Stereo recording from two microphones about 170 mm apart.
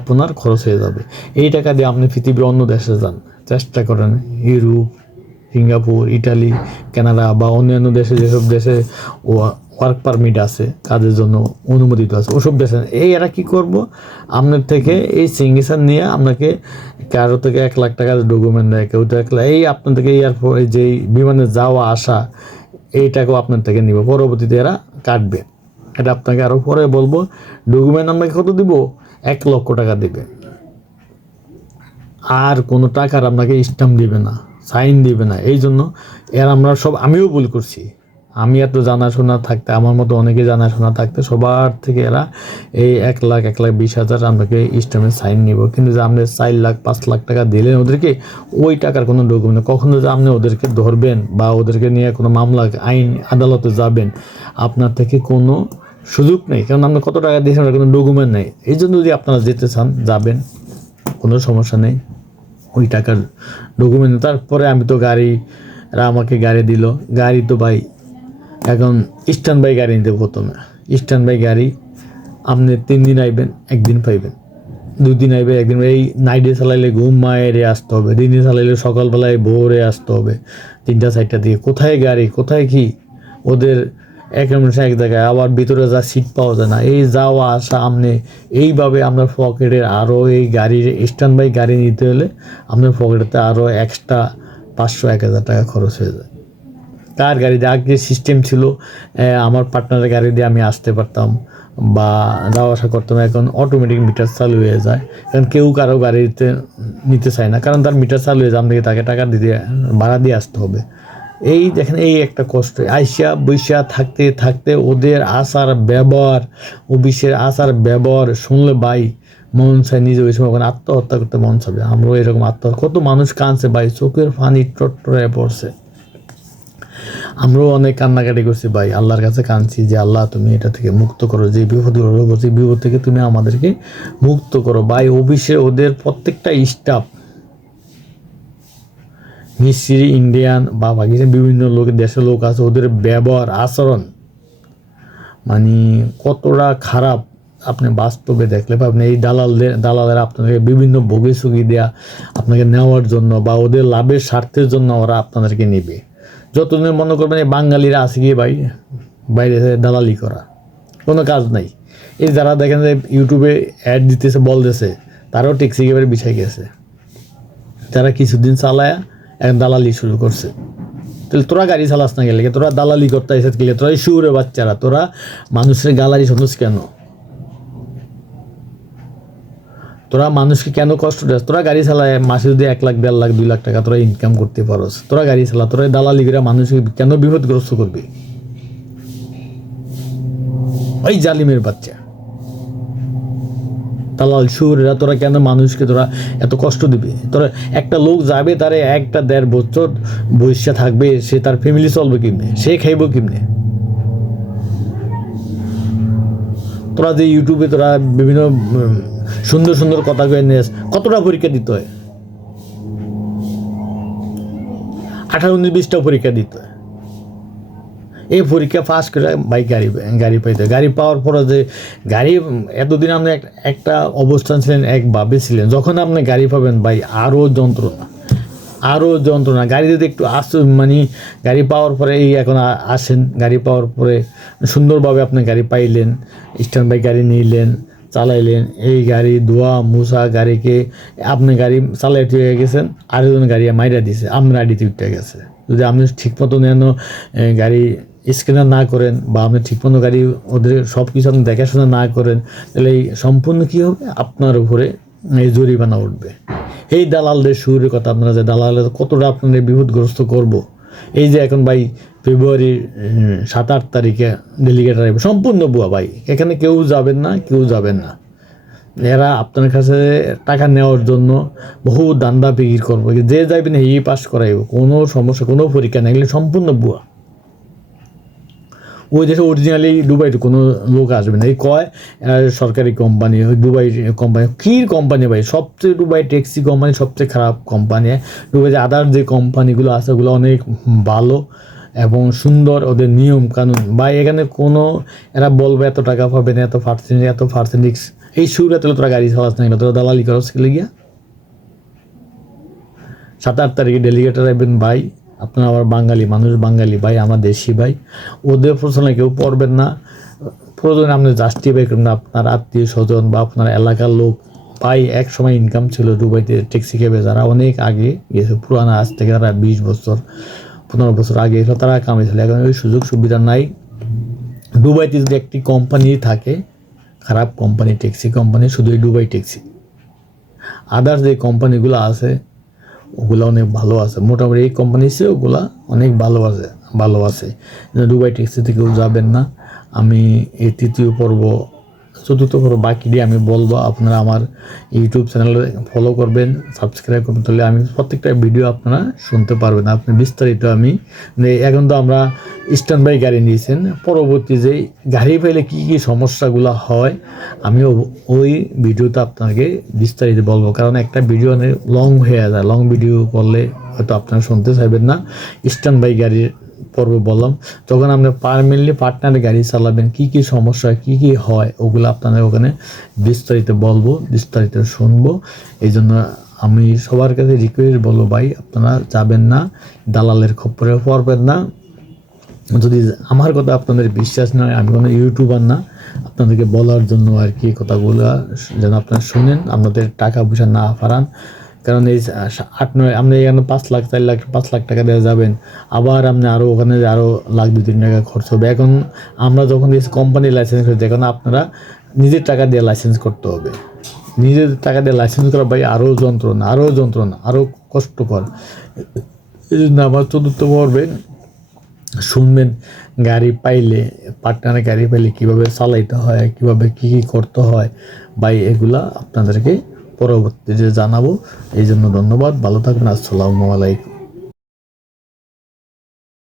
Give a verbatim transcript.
আপনার খরচ হয়ে যাবে। এই টাকা দিয়ে আপনি পৃথিবীর অন্য দেশে যান, চেষ্টা করেন ইউরোপ, সিঙ্গাপুর, ইটালি, কানাডা বা অন্যান্য দেশে যেসব দেশে ওয়ার্ক পারমিট আছে, কাজের জন্য অনুমোদিত আছে, ওসব দেশে এই এরা কী করবো, আপনার থেকে এই সিগনেচার নিয়ে আপনাকে কারো থেকে এক লাখ টাকার ডকুমেন্ট দেয়, কেউ তো এক লাখ, এই আপনার থেকে এয়ারপোর্ট যেই বিমানে যাওয়া আসা এইটাকেও আপনার থেকে নিব, পরবর্তীতে এরা কাটবে। এটা আপনাকে আরও পরে বলবো। ডকুমেন্ট আপনাকে কত দিব? এক লক্ষ টাকা দেবে, আর কোনো টাকার আপনাকে স্ট্যাম্প দিবে না, সাইন দিবে না। এই জন্য এর আমরা সব, আমিও ভুল করছি, আমি এত জানাশোনা থাকতে, আমার মতো অনেকে জানাশোনা থাকতে সবার থেকে এরা এই এক লাখ এক লাখ বিশ হাজার আপনাকে স্ট্যাম্পে সাইন নিব, কিন্তু যে আপনি চার লাখ পাঁচ লাখ টাকা দিলেন ওদেরকে, ওই টাকার কোনো ডকুমেন্ট কখনো যে আপনি ওদেরকে ধরবেন বা ওদেরকে নিয়ে কোনো মামলা আইন আদালতে যাবেন, আপনার থেকে কোনো সুযোগ নেই, কারণ আপনি কত টাকা দিয়েছেন ওটা কোনো ডকুমেন্ট নেই। এই জন্য যদি আপনারা যেতে চান যাবেন, কোনো সমস্যা নেই, ওই টাকার ডকুমেন্ট। তারপরে আমি তো গাড়ি, এরা আমাকে গাড়ি দিল, গাড়ি তো ভাই এখন স্ট্যান্ড বাই গাড়ি নিতে, প্রথমে স্ট্যান্ড বাই গাড়ি আপনি তিন দিন আইবেন একদিন পাইবেন, দুই দিন আইবেন একদিন, এই নাইটে চালাইলে ঘুম মায়েরে আসতে হবে, দিনে চালাইলে সকালবেলায় ভোরে আসতে হবে তিনটা চারটা দিয়ে, কোথায় গাড়ি কোথায় কি ওদের এক নিমিষে এক জায়গায়, আবার ভিতরে যা সিট পাওয়া যায় না, এই যাওয়া আসা আপনি এইভাবে আপনার পকেটের আরও এই গাড়ির স্ট্যান্ড বাই গাড়ি নিতে হলে আপনার পকেটেতে আরও এক্সট্রা পাঁচশো এক হাজার টাকা খরচ হয়ে যায়। তার গাড়িতে আগে সিস্টেম ছিল আমার পার্টনারের গাড়ি দিয়ে আমি আসতে পারতাম বা যাওয়া আসা করতাম, এখন অটোমেটিক মিটার চালু হয়ে যায়, কারণ কেউ কারো গাড়িতে নিতে চায় না, কারণ তার মিটার চালু হয়ে যায়, আমাদেরকে তাকে টাকা দিতে ভাড়া দিয়ে আসতে হবে। এই দেখেন এই একটা কষ্ট, আইসা বৈশা থাকতে থাকতে ওদের আচার ব্যবহার, অফিসের আচার ব্যবহার শুনলে ভাই মন চায় নিজে ওই সময় ওখানে আত্মহত্যা করতে মন চাবে। আমরাও এরকম আত্মহত্যা, কত মানুষ কাঁদছে ভাই, চোখের পানি টট্টরে পড়ছে, আমরাও অনেক কান্নাকাটি করছি ভাই, আল্লাহর কাছে কাঁদছি যে আল্লাহ তুমি এটা থেকে মুক্ত করো, যে বিপদ করছি বিপদ থেকে তুমি আমাদেরকে মুক্ত করো। ভাই অফিসে ওদের প্রত্যেকটা স্টাফ মিস্ত্রি, ইন্ডিয়ান বা পাকিস্তান বিভিন্ন লোক দেশের লোক আছে, ওদের ব্যবহার আচরণ মানে কতটা খারাপ আপনি বাস্তবে দেখলে বা আপনি এই দালালদের দালালেরা আপনাদেরকে বিভিন্ন ভোগে সুগি দেয়া আপনাকে নেওয়ার জন্য বা ওদের লাভের স্বার্থের জন্য ওরা আপনাদেরকে নেবে। যতদিন মনে করবেন এই বাঙালিরা আছে গিয়ে ভাই বাইরে দালালি করা, কোনো কাজ নাই। এই যারা দেখেন যে ইউটিউবে অ্যাড দিতেছে বলতেছে, তারাও ট্যাক্সি একেবারে বিছাই গেছে, তারা কিছুদিন চালায়া এখন দালালি শুরু করছে। তাহলে তোরা গাড়ি চালাস না গেলে, তোরা দালালি করতে এসে গেলে, তোরা শুয়োরে বাচ্চারা, তোরা মানুষের গালারি শুনিস কেন? তোরা মানুষকে কেন কষ্ট দেস? তোরা গাড়ি চালায় মাসে যদি এক লাখ দেড় লাখ দুই লাখ টাকা তোরা ইনকাম করতে পারোস, তোরা গাড়ি চালা, তোরা দালালি করে মানুষকে কেন বিপদগ্রস্ত করবি? ওই জালিমের বাচ্চা দালাল শুয়োরেরা, তোরা কেন মানুষকে তোরা এত কষ্ট দিবি? তোরা একটা লোক যাবে, তারে একটা দেড় বছর বৈশা থাকবে, সে তার ফ্যামিলি চলবে কেমনে, সে খাইব কেমনে? তোরা যে ইউটিউবে তোরা বিভিন্ন সুন্দর সুন্দর কথা কয়ে নিস, কতটা পরীক্ষা দিতে হয়? আঠারো উনিশ বিশটা পরীক্ষা দিতে হয়। এই পরীক্ষা পাস করে ভাই গাড়ি গাড়ি পাইতে গাড়ি পাওয়ার পরে যে গাড়ি এতদিন আপনি একটা অবস্থান ছিলেন একভাবে ছিলেন, যখন আপনি গাড়ি পাবেন ভাই আরও যন্ত্রণা আরও যন্ত্রণা গাড়ি যদি একটু আস মানে গাড়ি পাওয়ার পরে এই এখন আসেন, গাড়ি পাওয়ার পরে সুন্দরভাবে আপনি গাড়ি পাইলেন, স্ট্যান্ড বাই গাড়ি নিলেন, চালাইলেন, এই গাড়ি ধোয়া মুসা গাড়িকে আপনি গাড়ি চালাইতে হয়ে গেছেন, আরেকজন গাড়ি মাইরা দিছে আপনার আইডিতে উঠে গেছে। যদি আপনি ঠিকমতো নেন গাড়ি স্ক্যানার না করেন বা আপনি ঠিকমতো গাড়ি ওদের সব কিছু আপনি দেখাশোনা না করেন, তাহলে এই সম্পূর্ণ কী হবে, আপনার উপরে এই জরিমানা উঠবে। এই দালালদের শুরুর কথা আপনারা যে দালালের কতটা আপনাদের বিপদগ্রস্ত করব। এই যে এখন ভাই ফেব্রুয়ারির সাত আট তারিখে ডেলিগেট আসবে, সম্পূর্ণ বুয়া ভাই, এখানে কেউ যাবেন না কেউ যাবেন না। এরা আপনার কাছে টাকা নেওয়ার জন্য বহু দান্দা বিক্রি করবো, যে যাইবেন এই পাস করাইব, কোনো সমস্যা কোনো পরীক্ষা না, এগুলো সম্পূর্ণ বুয়া। ওই দেশে অরিজিনালি দুবাইতে কোনো লোক আসবে না, এই কয় সরকারি কোম্পানি, ওই দুবাই কোম্পানি কী কোম্পানি ভাই, সবচেয়ে দুবাই ট্যাক্সি কোম্পানি সবচেয়ে খারাপ কোম্পানি। দুবাইতে আদার যে কোম্পানিগুলো আছে ওগুলো অনেক ভালো এবং সুন্দর, ওদের নিয়ম কানুন ভাই। এখানে কোনো এরা বলবে এত টাকা পাবেন, এত পার্সেন্ট এত পার্সেন্টিক্স, এই সুরে তোরা তোরা গাড়ি চালাস না, তোরা দালালি করস গেলে গিয়া। সাত আট তারিখে ডেলিগেটার আসবেন ভাই, আপনার আবার বাঙালি মানুষ, বাঙালি ভাই, আমার দেশি ভাই, ওদের প্রশ্নে কেউ পড়বেন না। প্রয়োজনে আপনি জাস্টিফাই করবেন আপনার আত্মীয় স্বজন বা আপনার এলাকার লোক। ভাই এক সময় ইনকাম ছিল দুবাইতে ট্যাক্সি ক্যাবে, যারা অনেক আগে গেছে, পুরানা আজ থেকে তারা বিশ বছর পনেরো বছর আগে এসে তারা কামিয়েছিল, এখন ওই সুযোগ সুবিধা নাই। দুবাইতে যদি একটি কোম্পানি থাকে খারাপ কোম্পানি, ট্যাক্সি কোম্পানি, শুধু এই দুবাই ট্যাক্সি, আদার্স যে কোম্পানিগুলো আছে ওগুলো অনেক ভালো আছে, মোটামুটি এই কোম্পানি আছে ওগুলা অনেক ভালো আছে ভালো আছে দুবাই ট্যাক্সিতে কেউ যাবেন না। আমি এই তৃতীয় পর্ব চতুর্থ পর্ব বাকি দিয়ে আমি বলবো, আপনারা আমার ইউটিউব চ্যানেলে ফলো করবেন, সাবস্ক্রাইব করবেন, তাহলে আমি প্রত্যেকটা ভিডিও আপনারা শুনতে পারবেন। আপনি বিস্তারিত আমি এখন তো আমরা স্ট্যান্ড বাই গাড়ি নিয়েছেন, পরবর্তী যে গাড়ি পাইলে কী কী সমস্যাগুলো হয় আমি ওই ভিডিওতে আপনাকে বিস্তারিত বলবো, কারণ একটা ভিডিও অনেক লং হয়ে যায়, লং ভিডিও করলে হয়তো আপনারা শুনতে চাইবেন না। স্ট্যান্ড বাই গাড়ির পর্ব বললাম, তখন আপনি পারমানেন্টলি পার্টনারে গাড়ি চালাবেন, কী কী সমস্যা কী কী হয় ওগুলো আপনাদের ওখানে বিস্তারিত বলবো, বিস্তারিত শুনবো। এই জন্য আমি সবার কাছে রিকোয়েস্ট বলবো ভাই, আপনারা যাবেন না, দালালের খপ্পরে পড়বেন না। যদি আমার কথা আপনাদের বিশ্বাস নয়, আমি কোনো ইউটিউবার না, আপনাদেরকে বলার জন্য আর কি কথাগুলো যেন আপনারা শুনেন, আপনাদের টাকা পয়সা না হারান। কারণ এই আট নয় আপনি এখানে পাঁচ লাখ চার লাখ পাঁচ লাখ টাকা দিয়ে যাবেন, আবার আপনি আরও ওখানে আরও লাখ দু তিন টাকা খরচ হবে। এখন আমরা যখন কোম্পানি লাইসেন্স করছি, এখন আপনারা নিজের টাকা দিয়ে লাইসেন্স করতে হবে, নিজের টাকা দিয়ে লাইসেন্স করা ভাই আরও যন্ত্রণা আরও যন্ত্রণা আরও কষ্টকর। এই জন্য আমার চতুর্থ পর্বে শুনবেন গাড়ি পাইলে, পার্টনারে গাড়ি পাইলে কীভাবে চালাইতে হয়, কীভাবে কী কী করতে হয় ভাই, এগুলা আপনাদেরকে পরবর্তীতে জানাবো। এই জন্য ধন্যবাদ, ভালো থাকবেন, আসসালামু আলাইকুম।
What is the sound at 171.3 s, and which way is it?
Speech, 25° left (ahead or behind).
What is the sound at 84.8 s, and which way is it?
Speech, 25° left (ahead or behind).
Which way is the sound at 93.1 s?
25° left (ahead or behind).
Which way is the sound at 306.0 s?
25° left (ahead or behind).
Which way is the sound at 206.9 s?
25° left (ahead or behind).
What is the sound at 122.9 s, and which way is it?
Speech, 30° left (ahead or behind).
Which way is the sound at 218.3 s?
25° left (ahead or behind).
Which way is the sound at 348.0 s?
25° left (ahead or behind).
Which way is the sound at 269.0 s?
25° left (ahead or behind).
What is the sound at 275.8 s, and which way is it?
Speech, 25° left (ahead or behind).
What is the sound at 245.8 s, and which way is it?
Speech, 25° left (ahead or behind).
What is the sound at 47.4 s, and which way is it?
Speech, 30° left (ahead or behind).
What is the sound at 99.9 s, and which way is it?
Speech, 20° left (ahead or behind).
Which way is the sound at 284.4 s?
25° left (ahead or behind).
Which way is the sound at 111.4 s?
25° left (ahead or behind).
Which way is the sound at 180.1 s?
25° left (ahead or behind).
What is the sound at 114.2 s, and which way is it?
Speech, 25° left (ahead or behind).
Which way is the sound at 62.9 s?
25° left (ahead or behind).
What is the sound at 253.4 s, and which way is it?
Speech, 25° left (ahead or behind).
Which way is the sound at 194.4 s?
25° left (ahead or behind).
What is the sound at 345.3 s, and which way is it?
Speech, 25° left (ahead or behind).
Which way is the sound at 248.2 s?
25° left (ahead or behind).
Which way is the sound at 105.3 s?
25° left (ahead or behind).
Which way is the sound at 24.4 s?
30° left (ahead or behind).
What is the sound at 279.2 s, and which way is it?
Speech, 25° left (ahead or behind).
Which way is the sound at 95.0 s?
25° left (ahead or behind).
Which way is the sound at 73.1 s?
25° left (ahead or behind).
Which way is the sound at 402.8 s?
25° left (ahead or behind).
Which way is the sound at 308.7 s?
25° left (ahead or behind).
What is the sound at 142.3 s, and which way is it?
Speech, 25° left (ahead or behind).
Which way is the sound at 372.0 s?
25° left (ahead or behind).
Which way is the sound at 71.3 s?
30° left (ahead or behind).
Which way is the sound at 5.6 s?
30° left (ahead or behind).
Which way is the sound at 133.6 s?
25° left (ahead or behind).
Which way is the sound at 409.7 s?
25° left (ahead or behind).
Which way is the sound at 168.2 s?
30° left (ahead or behind).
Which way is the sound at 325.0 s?
25° left (ahead or behind).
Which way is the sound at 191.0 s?
25° left (ahead or behind).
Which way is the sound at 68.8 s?
30° left (ahead or behind).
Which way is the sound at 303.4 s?
25° left (ahead or behind).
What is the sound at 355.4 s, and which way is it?
Speech, 25° left (ahead or behind).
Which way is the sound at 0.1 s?
35° left (ahead or behind).